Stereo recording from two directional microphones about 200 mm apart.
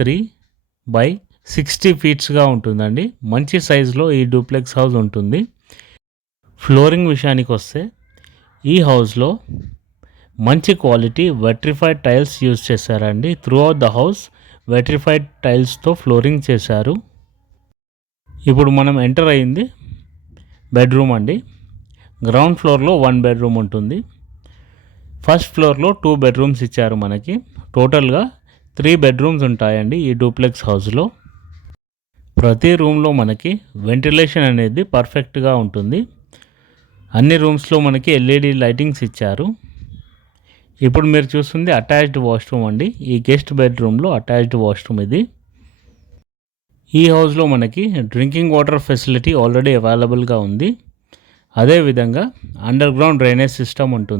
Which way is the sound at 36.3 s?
45° right (ahead or behind).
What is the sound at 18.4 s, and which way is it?
Speech, 45° right (ahead or behind).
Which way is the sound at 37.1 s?
45° right (ahead or behind).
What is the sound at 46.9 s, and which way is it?
Speech, 50° right (ahead or behind).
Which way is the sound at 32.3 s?
45° right (ahead or behind).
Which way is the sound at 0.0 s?
50° right (ahead or behind).